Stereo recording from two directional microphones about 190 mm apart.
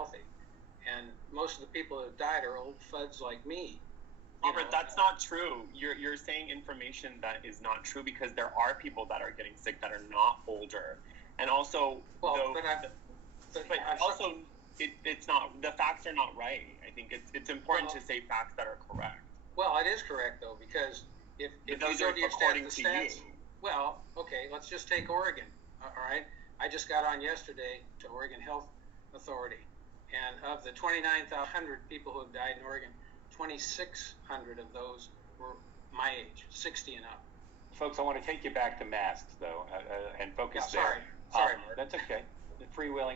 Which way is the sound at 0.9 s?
45° right (ahead or behind).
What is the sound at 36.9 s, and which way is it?
A man's voice, 45° right (ahead or behind).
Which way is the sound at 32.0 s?
35° right (ahead or behind).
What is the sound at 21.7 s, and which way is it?
A man's voice, 45° right (ahead or behind).